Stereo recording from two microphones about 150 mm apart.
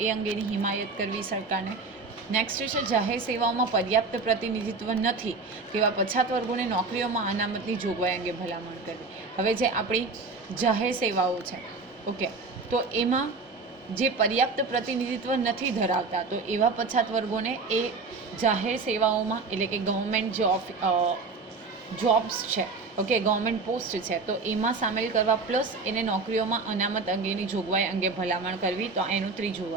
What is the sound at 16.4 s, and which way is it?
Speech, 55° right (ahead or behind).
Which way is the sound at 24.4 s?
55° right (ahead or behind).